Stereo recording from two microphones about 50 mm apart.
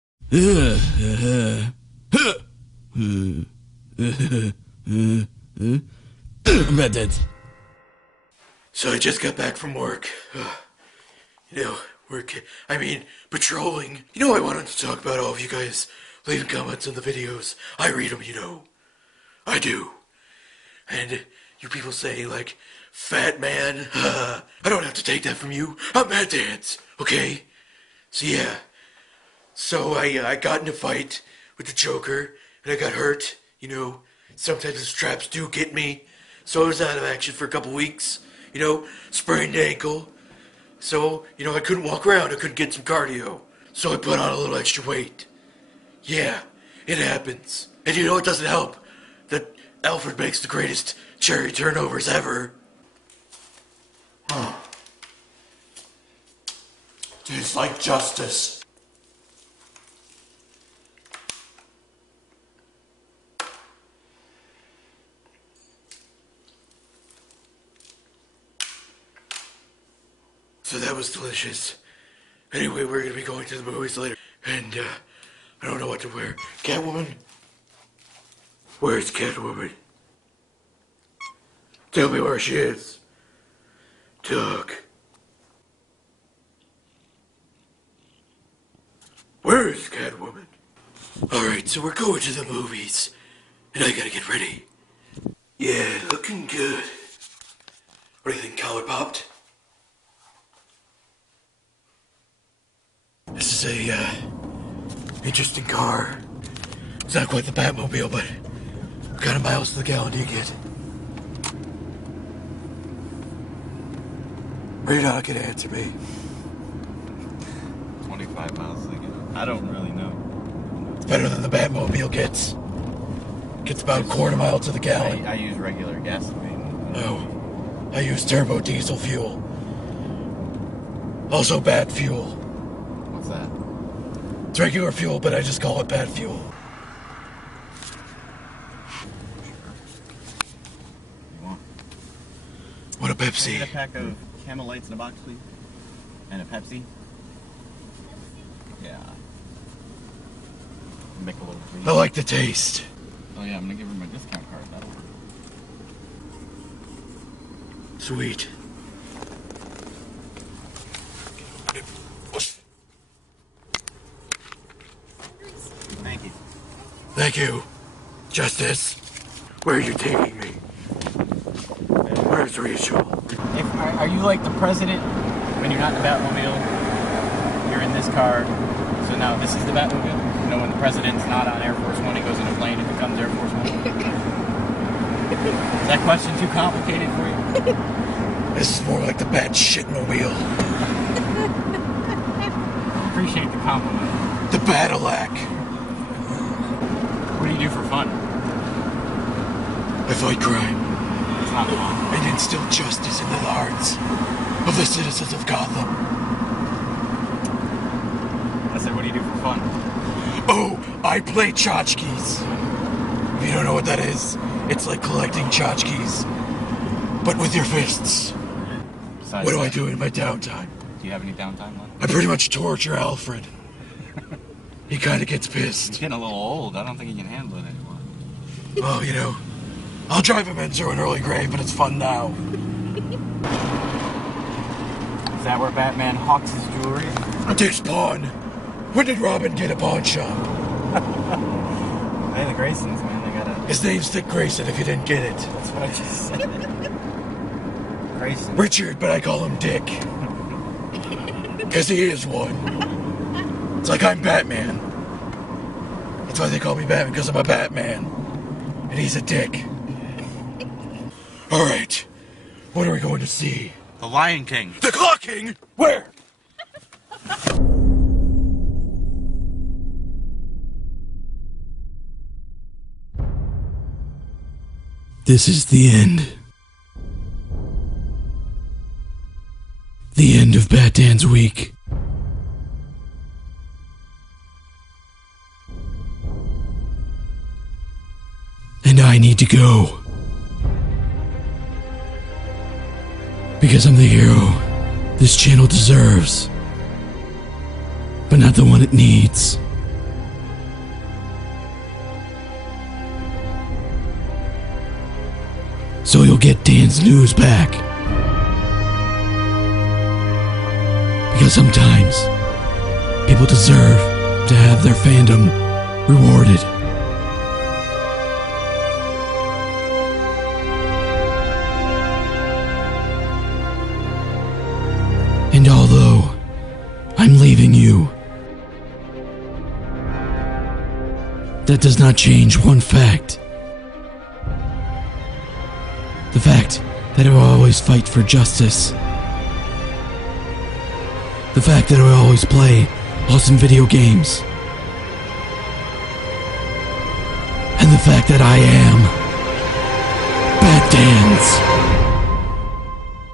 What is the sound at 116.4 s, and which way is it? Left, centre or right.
Vehicle, centre.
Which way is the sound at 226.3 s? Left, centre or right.
Centre.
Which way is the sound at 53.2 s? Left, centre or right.
Centre.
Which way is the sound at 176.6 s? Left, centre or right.
Right.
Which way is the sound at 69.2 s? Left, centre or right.
Centre.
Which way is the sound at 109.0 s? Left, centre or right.
Centre.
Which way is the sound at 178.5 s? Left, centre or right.
Right.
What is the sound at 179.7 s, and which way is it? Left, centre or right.
Speech, right.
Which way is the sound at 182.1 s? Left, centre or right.
Right.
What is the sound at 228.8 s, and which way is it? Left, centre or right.
Speech, centre.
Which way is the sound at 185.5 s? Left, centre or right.
Right.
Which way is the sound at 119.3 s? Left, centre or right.
Centre.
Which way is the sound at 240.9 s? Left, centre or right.
Right.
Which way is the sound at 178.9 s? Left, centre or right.
Right.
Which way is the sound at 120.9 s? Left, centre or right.
Centre.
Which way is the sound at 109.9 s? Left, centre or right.
Left.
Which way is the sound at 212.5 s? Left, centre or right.
Right.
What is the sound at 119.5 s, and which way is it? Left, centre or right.
Speech, right.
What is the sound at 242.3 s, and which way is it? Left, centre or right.
Speech, right.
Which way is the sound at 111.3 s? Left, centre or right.
Right.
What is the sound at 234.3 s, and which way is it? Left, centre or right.
Train, centre.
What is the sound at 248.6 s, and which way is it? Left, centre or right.
Speech, centre.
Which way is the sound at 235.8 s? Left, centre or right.
Right.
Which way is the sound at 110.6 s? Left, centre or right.
Right.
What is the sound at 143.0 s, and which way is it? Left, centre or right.
Speech, centre.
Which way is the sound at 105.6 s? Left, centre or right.
Left.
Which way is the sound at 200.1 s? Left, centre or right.
Centre.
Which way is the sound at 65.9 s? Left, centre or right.
Centre.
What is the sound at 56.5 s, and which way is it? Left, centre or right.
Tick-tock, centre.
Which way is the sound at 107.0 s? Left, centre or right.
Centre.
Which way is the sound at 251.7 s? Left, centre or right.
Centre.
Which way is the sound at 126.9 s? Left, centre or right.
Centre.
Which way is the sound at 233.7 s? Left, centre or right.
Left.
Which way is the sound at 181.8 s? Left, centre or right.
Right.